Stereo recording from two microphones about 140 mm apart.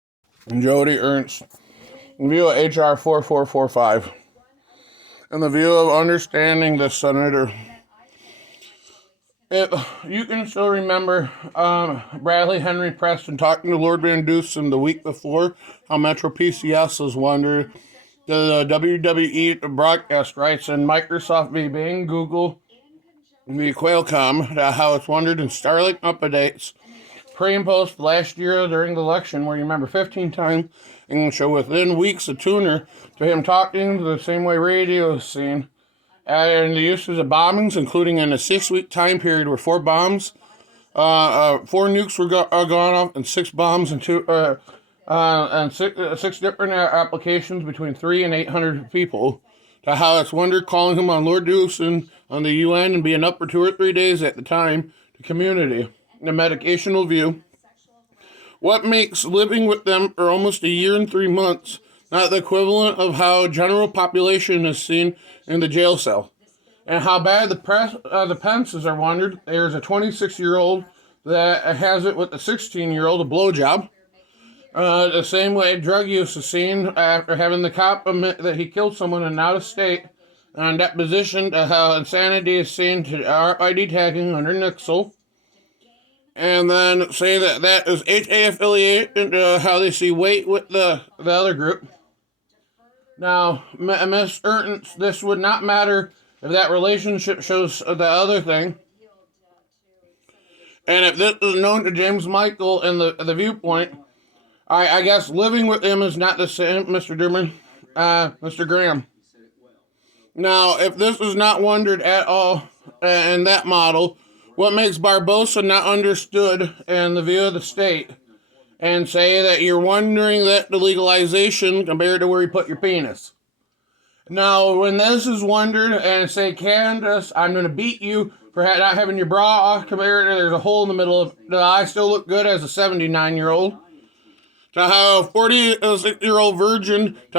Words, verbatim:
Jody Ernst. The view of H R forty-four forty-five. And the view of understanding the senator. It, you can still remember um, Bradley Henry Preston talking to Lord Van Dusen the week before how Metro P C S was wondering the W W E broadcast rights and Microsoft v. Bing, Google v. Qualcomm, how it's wondered in Starlink updates pre and post last year during the election, where you remember fifteen times, and show within weeks a tuner to him talking the same way radio is seen. And the uses of bombings, including in a six-week time period where four bombs, uh, uh, four nukes were go- uh, gone off, and six bombs and two, uh, uh, and six, uh, six different uh, applications between three and eight hundred people. To how it's wondered calling him on Lord Dusen on the U N and being up for two or three days at the time to community. The medicational view. What makes living with them for almost a year and three months not the equivalent of how general population is seen in the jail cell? And how bad the press, uh, the Pences are wondered. There's a twenty-six-year-old that has it with a sixteen-year-old, a blowjob. Uh, the same way drug use is seen after having the cop admit that he killed someone and out of state. On deposition, uh, how insanity is seen to R F I D tagging under Nixel. And then say that that is H A affiliated, uh, how they see weight with the, the other group. Now, Miss Ernst, this would not matter if that relationship shows the other thing. And if this is known to James Michael and the the viewpoint, I, I guess living with him is not the same, Mister Durman, uh, Mister Graham. Now, if this is not wondered at all uh, in that model, what makes Barbosa not understood in the view of the state? And say that you're wondering that the legalization compared to where you put your penis. Now, when this is wondered and say, Candace, I'm going to beat you for not having your bra off compared to there's a hole in the middle of the I still look good as a seventy-nine-year-old. To how a forty-six-year-old virgin to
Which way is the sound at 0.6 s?
45° right (ahead or behind).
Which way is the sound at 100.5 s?
50° right (ahead or behind).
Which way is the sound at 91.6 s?
45° right (ahead or behind).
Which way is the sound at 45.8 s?
45° right (ahead or behind).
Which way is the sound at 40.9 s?
55° right (ahead or behind).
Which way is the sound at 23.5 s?
50° right (ahead or behind).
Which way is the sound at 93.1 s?
45° right (ahead or behind).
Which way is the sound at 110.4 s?
50° right (ahead or behind).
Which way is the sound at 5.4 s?
35° right (ahead or behind).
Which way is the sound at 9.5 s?
40° right (ahead or behind).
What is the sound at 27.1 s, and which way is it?
Speech, 45° right (ahead or behind).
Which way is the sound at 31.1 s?
60° right (ahead or behind).